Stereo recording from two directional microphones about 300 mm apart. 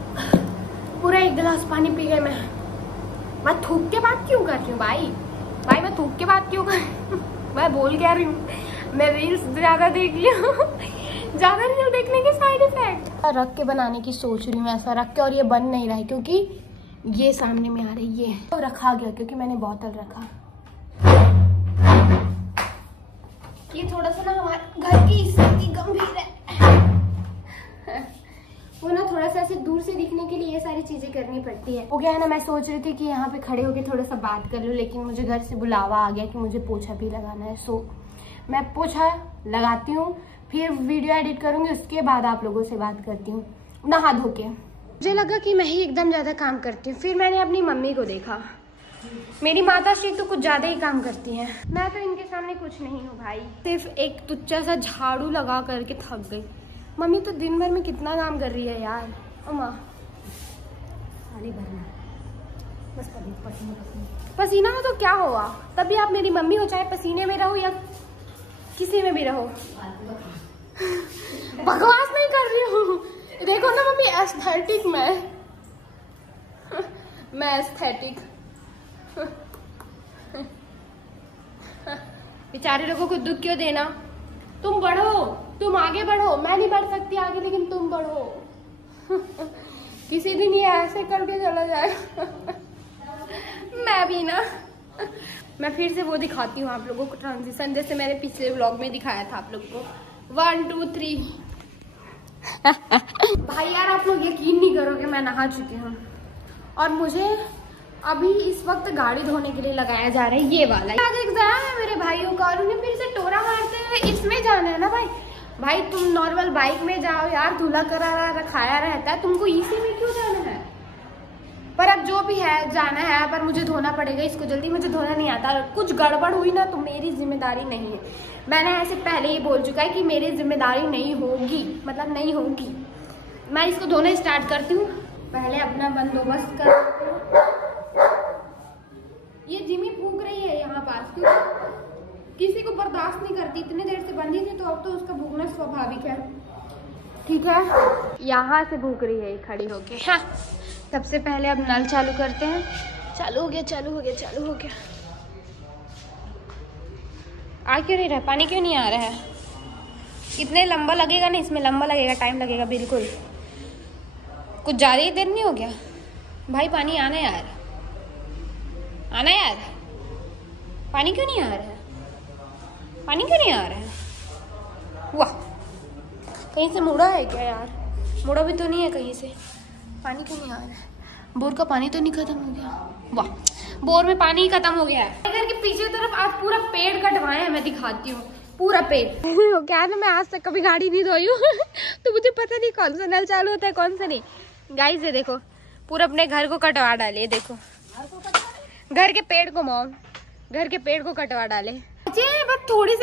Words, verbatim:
पूरा एक गिलास पानी पी गए मैं। मैं थूक के बात क्यों कर रही हूँ भाई? भाई मैं थूक के बात क्यों कर मैं बोल क्या रही हूँ? मैं रील्स ज्यादा देख लिया ज्यादा रील देखने के साइड इफेक्ट। रख के बनाने की सोच रही हूँ, ऐसा रख के, और ये बन नहीं रहा है क्योंकि ये सामने में आ रही है। तो रखा गया क्योंकि मैंने बोतल रखा। ये थोड़ा सा ना हमारे घर की स्थिति गंभीर है वो ना थोड़ा सा ऐसे दूर से दिखने के लिए ये सारी चीजें करनी पड़ती है। वो क्या है ना, मैं सोच रही थी कि यहाँ पे खड़े होके थोड़ा सा बात कर लूँ, लेकिन मुझे घर से बुलावा आ गया कि मुझे पोछा भी लगाना है। सो मैं पोछा लगाती हूँ, फिर वीडियो एडिट करूंगी, उसके बाद आप लोगों से बात करती हूँ नहा धो के। मुझे लगा कि मैं ही एकदम ज्यादा काम करती हूँ, फिर मैंने अपनी मम्मी को देखा। मेरी माता श्री तो कुछ ज्यादा ही काम करती हैं। मैं तो इनके सामने कुछ नहीं हूँ भाई। सिर्फ एक तुच्चा सा झाड़ू लगा करके थक गई। मम्मी तो दिन भर में कितना काम कर रही है यार। अम्मा पानी भरना बस, पसीना पसीना हो तो क्या हुआ, तभी आप मेरी मम्मी हो, चाहे पसीने में रहो या किसी में भी रहो। बकवास नहीं कर रही हूँ, देखो ना मम्मी एस्थेटिक में मैं एस्थेटिक बेचारे लोगों को दुख क्यों देना? तुम बढ़ो, तुम आगे बढ़ो। मैं नहीं बढ़ सकती आगे, लेकिन तुम बढ़ो किसी दिन ये ऐसे करके चला जाए मैं भी ना मैं फिर से वो दिखाती हूँ आप लोगों को ट्रांजिशन, जैसे मैंने पिछले व्लॉग में दिखाया था आप लोग को। वन टू थ्री भाई यार आप लोग यकीन नहीं करोगे, मैं नहा चुकी हूँ और मुझे अभी इस वक्त गाड़ी धोने के लिए लगाया जा रहा है ये वाला। आज एग्जाम है मेरे भाइयों का और उन्हें फिर से टोरा मारते हुए इसमें जाना है ना भाई। भाई तुम नॉर्मल बाइक में जाओ यार, धुला करा रखाया रहता है, तुमको इसी में क्यों जाना है? पर अब जो भी है जाना है, पर मुझे धोना पड़ेगा इसको जल्दी। मुझे धोना नहीं आता, कुछ गड़बड़ हुई ना तो मेरी जिम्मेदारी नहीं है। मैंने ऐसे पहले ही बोल चुका है कि मेरी जिम्मेदारी नहीं होगी, मतलब नहीं होगी। मैं इसको धोना स्टार्ट करती हूँ। पहले अपना बंदोबस्त कर। ये जिमी भूख रही है यहाँ पास, क्योंकि किसी को बर्दाश्त नहीं करती, इतने देर से बंधी थी तो अब तो उसका भूखना स्वाभाविक है। ठीक है, यहाँ से भूख रही है खड़ी होके। हाँ, सबसे पहले अब नल चालू करते हैं। चालू हो गया, चालू हो गया, चालू हो गया। आ क्यों नहीं रहा? पानी क्यों नहीं आ रहा है? इतने लंबा लगेगा ना, इसमें लंबा लगेगा, टाइम लगेगा बिल्कुल। कुछ ज़्यादा ही देर नहीं हो गया भाई? पानी आना यार, आना यार। पानी क्यों नहीं आ रहा है? पानी क्यों नहीं आ रहा है? वाह, कहीं से मुड़ा है क्या यार? मुड़ा भी तो नहीं है कहीं से। पानी क्यों नहीं आ रहा है? बोर का पानी तो नहीं खत्म हो गया? वाह, बोर में पानी ही खत्म हो गया है। घर के पीछे तरफ आज पूरा पेड़ कटवाए हैं, मैं दिखाती हूँ पूरा पेड़। क्या है ना, मैं आज तक कभी गाड़ी नहीं धोई हूँ तो मुझे पता नहीं कौन सा नल चालू होता है कौन सा नहीं। गाइस ये देखो, पूरा अपने घर को कटवा डाले। देखो घर के पेड़ को, मॉम घर के पेड़ को कटवा डाले। बस थोड़ी सी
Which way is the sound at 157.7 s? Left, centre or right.
Centre.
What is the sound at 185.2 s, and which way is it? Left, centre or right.
A woman's voice, centre.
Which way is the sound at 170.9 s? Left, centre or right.
Centre.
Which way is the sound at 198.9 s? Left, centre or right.
Centre.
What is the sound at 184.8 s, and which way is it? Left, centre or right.
A woman's voice, centre.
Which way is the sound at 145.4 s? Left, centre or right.
Centre.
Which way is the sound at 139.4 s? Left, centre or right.
Centre.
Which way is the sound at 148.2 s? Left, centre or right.
Centre.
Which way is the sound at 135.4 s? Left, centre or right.
Centre.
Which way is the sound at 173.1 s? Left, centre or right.
Centre.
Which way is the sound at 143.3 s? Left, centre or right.
Centre.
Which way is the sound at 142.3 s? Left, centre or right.
Centre.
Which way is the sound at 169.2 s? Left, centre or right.
Centre.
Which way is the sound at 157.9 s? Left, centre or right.
Centre.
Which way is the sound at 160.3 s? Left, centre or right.
Centre.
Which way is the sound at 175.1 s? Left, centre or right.
Centre.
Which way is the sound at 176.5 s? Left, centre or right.
Centre.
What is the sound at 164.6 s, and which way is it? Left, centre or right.
A woman's voice, centre.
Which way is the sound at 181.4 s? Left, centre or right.
Centre.